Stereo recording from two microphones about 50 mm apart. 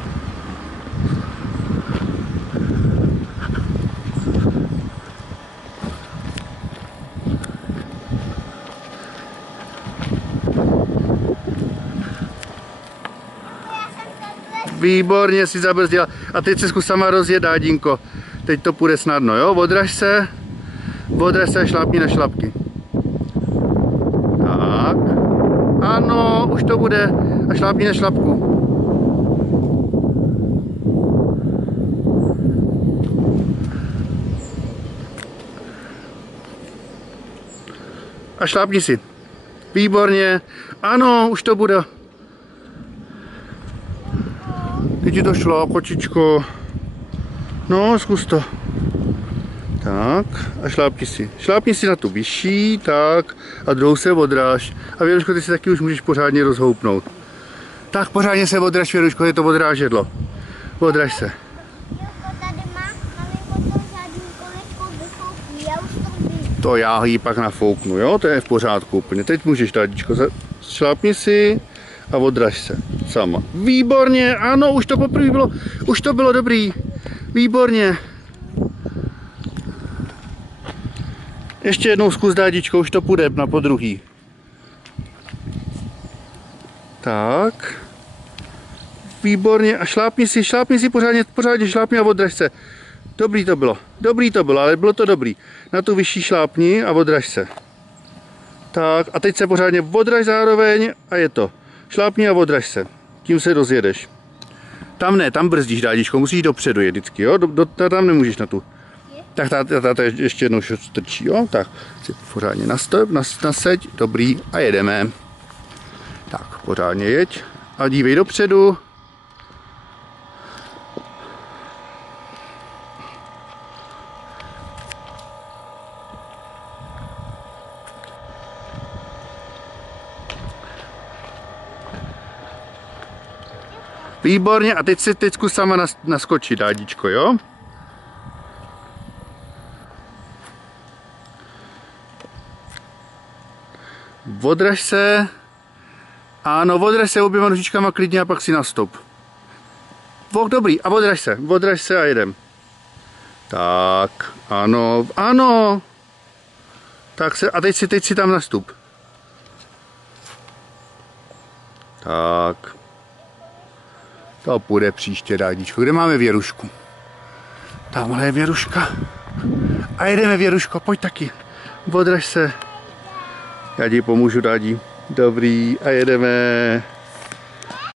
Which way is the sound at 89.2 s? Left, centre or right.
Centre.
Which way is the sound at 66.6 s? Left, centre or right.
Centre.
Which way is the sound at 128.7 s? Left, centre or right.
Centre.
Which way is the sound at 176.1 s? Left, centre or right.
Centre.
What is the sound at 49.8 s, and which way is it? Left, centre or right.
Speech, centre.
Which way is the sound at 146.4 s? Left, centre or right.
Centre.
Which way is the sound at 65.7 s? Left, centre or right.
Right.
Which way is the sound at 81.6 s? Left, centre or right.
Centre.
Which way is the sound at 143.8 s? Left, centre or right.
Centre.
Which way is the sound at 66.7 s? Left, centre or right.
Centre.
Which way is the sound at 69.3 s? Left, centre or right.
Centre.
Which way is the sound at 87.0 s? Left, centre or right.
Centre.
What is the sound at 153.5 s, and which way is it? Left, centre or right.
Speech, centre.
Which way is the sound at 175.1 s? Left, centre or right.
Centre.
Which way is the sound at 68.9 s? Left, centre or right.
Centre.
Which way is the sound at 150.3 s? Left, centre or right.
Centre.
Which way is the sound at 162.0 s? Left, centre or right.
Centre.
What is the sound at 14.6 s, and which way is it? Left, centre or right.
Speech, centre.